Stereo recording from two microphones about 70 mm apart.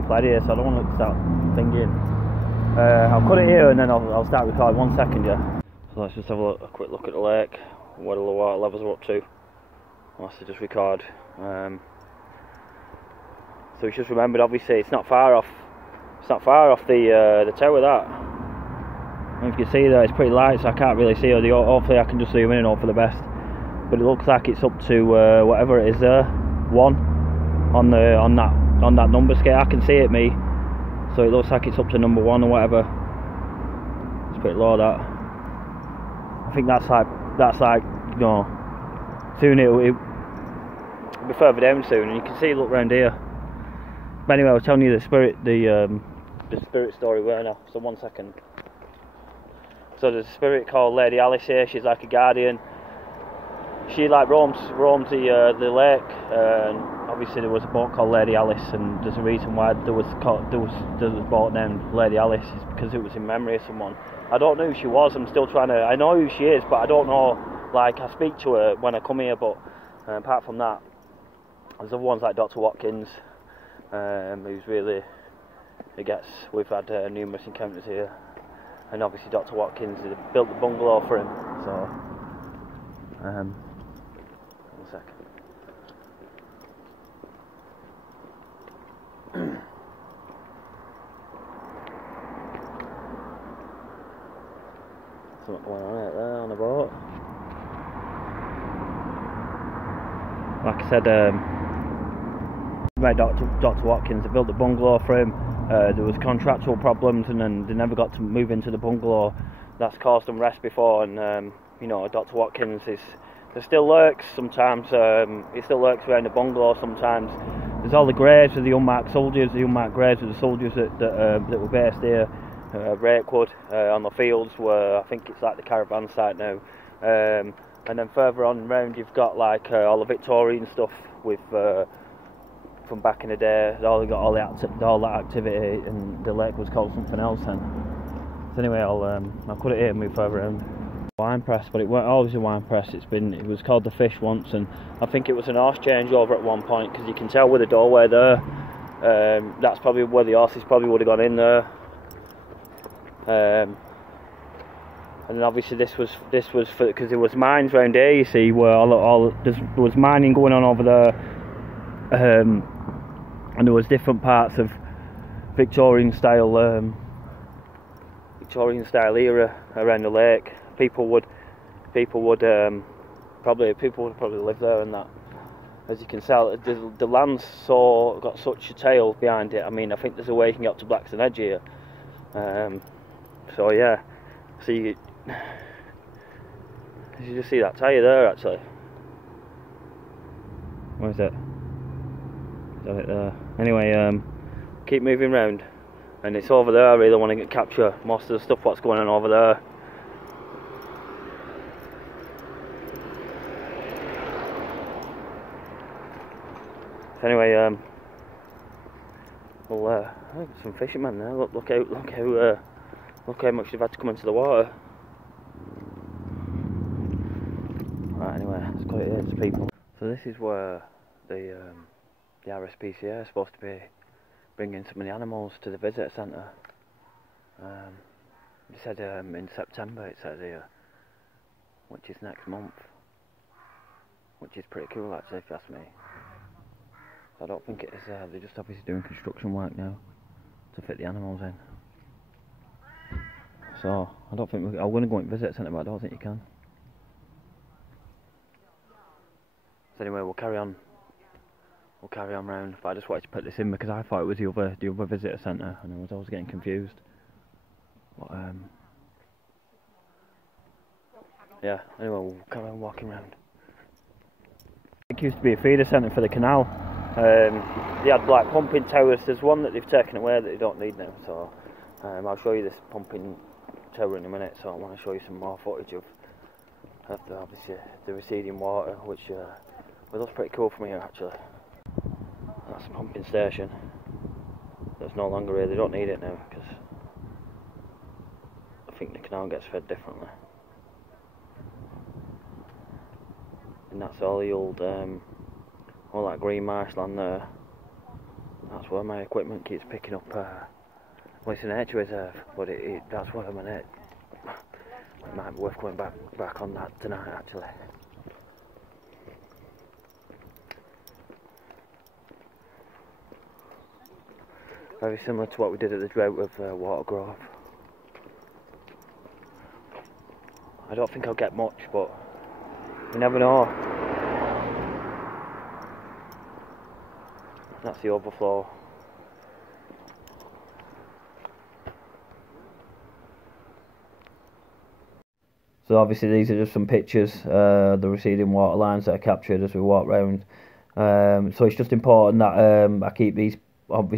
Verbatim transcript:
But here, so I don't want to start thinking. Uh, I'll cut it here and then I'll, I'll start recording. One second, yeah. So let's just have a, look, a quick look at the lake, what the water levels are up to. I'll have to just record. Um, so we just remembered, obviously, it's not far off. It's not far off the uh, the tower. That. And if you can see there, it's pretty light, so I can't really see it. Hopefully, I can just zoom in and hope for the best. But it looks like it's up to uh, whatever it is there, one on the on that on that number scale. I can see it, me. So it looks like it's up to number one or whatever. It's pretty low, that. I think that's like that's like you know. Soon it'll, it'll be further down soon, and you can see, look round here. But anyway, I was telling you the spirit, the um, the spirit story, weren't I? So one second. So there's a spirit called Lady Alice here. She's like a guardian. She like roams roams the uh, the lake, uh, and obviously there was a boat called Lady Alice, and there's a reason why there was called, there was there was a boat named Lady Alice, is because it was in memory of someone. I don't know who she was. I'm still trying to. I know who she is, but I don't know. Like, I speak to her when I come here, but uh, apart from that, there's other ones like Doctor Watkins, um, who's really, I guess, we've had uh, numerous encounters here, and obviously Doctor Watkins built the bungalow for him, so, um, one second. Something going on out there on the boat. Like I said, um, met Doctor Doctor Watkins. They built the bungalow for him. Uh, there was contractual problems, and then they never got to move into the bungalow. That's caused them rest before, and um, you know, Doctor Watkins is there still lurks sometimes. Um, he still lurks around the bungalow sometimes. There's all the graves of the unmarked soldiers, the unmarked graves of the soldiers that that, uh, that were based here, uh, Rakewood, uh, on the fields where I think it's like the caravan site now. Um, And then further on round, you've got like uh, all the Victorian stuff with uh, from back in the day. They all got all the all that activity, and the lake was called something else then. So anyway, I'll um, I'll cut it here and move further around. Wine press, but it weren't always a wine press. It's been it was called the Fish once, and I think it was an horse changeover at one point, because you can tell with the doorway there. Um, that's probably where the horses probably would have gone in there. Um, And then obviously this was this was for because there was mines around here. You see, where all, all there was mining going on over there, um, and there was different parts of Victorian style, um, Victorian style era around the lake. People would, people would um, probably people would probably live there, and that. As you can tell, the, the land's so got such a tail behind it. I mean, I think there's a way you can get up to Blackstone Edge here. Um, so yeah, so you. You just see that tyre there actually. Where is it? Is that it there? Anyway, um, keep moving round, and it's over there. I really want to get, capture most of the stuff what's going on over there. So anyway, um, well, uh, oh, some fishermen there. Look, look out! Look how, uh, look how much they've had to come into the water. Right, anyway, let's go here. It's people. So this is where the um, the R S P C A is supposed to be bringing some of the animals to the visitor centre. Um, they said um, in September, it says here, which is next month, which is pretty cool actually if you ask me. So I don't think it is, uh, they're just obviously doing construction work now to fit the animals in. So I don't think, we, I'm going to go and visit centre, but I don't think you can. So anyway, we'll carry on. We'll carry on round. But I just wanted to put this in because I thought it was the other, the other visitor centre, and I was always getting confused. But um, yeah. Anyway, we'll carry on walking round. It used to be a feeder centre for the canal. Um, they had black pumping towers. There's one that they've taken away that they don't need now. So um, I'll show you this pumping tower in a minute. So I want to show you some more footage of, of the, obviously the receding water, which uh, well, that's pretty cool from here actually. That's a pumping station. That's no longer here. They don't need it now because I think the canal gets fed differently. And that's all the old, um, all that green marshland there. That's where my equipment keeps picking up. Uh, well, it's a nature reserve, but it, it, that's where I'm in it. It might be worth going back back on that tonight actually. Very similar to what we did at the drought of uh, Watergrove. I don't think I'll get much, but you never know. That's the overflow. So obviously these are just some pictures, uh, the receding water lines that are captured as we walk round. Um, so it's just important that um, I keep these obviously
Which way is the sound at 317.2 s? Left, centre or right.
Left.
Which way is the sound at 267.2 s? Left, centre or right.
Left.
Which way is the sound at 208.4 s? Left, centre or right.
Left.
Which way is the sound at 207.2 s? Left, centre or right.
Left.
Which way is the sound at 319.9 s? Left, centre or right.
Right.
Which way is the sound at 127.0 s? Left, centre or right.
Left.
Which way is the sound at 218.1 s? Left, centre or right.
Left.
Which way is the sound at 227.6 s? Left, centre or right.
Left.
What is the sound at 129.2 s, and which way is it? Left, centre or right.
Speech, centre.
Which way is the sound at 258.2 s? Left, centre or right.
Left.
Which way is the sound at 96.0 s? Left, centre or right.
Left.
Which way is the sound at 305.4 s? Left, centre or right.
Left.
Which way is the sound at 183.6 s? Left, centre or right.
Left.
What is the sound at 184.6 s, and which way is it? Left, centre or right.
Speech, centre.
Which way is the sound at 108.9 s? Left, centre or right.
Left.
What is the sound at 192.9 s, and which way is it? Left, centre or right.
Speech, centre.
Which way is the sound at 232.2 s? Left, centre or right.
Left.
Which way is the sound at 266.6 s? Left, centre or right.
Left.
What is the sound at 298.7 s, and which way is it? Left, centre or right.
Speech, left.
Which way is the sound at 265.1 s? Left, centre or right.
Left.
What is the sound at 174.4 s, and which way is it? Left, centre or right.
Speech, left.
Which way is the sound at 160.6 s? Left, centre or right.
Centre.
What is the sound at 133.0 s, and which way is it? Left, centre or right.
Speech, left.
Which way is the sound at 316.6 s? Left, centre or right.
Left.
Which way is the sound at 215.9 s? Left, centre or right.
Centre.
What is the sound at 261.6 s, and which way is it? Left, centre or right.
Speech, left.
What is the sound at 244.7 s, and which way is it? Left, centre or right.
Speech, left.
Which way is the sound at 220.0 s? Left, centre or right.
Left.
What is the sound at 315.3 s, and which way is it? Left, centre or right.
Speech, left.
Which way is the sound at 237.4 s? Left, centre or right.
Left.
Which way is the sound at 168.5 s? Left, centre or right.
Left.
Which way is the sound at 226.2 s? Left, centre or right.
Left.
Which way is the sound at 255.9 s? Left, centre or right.
Centre.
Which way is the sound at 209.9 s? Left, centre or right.
Left.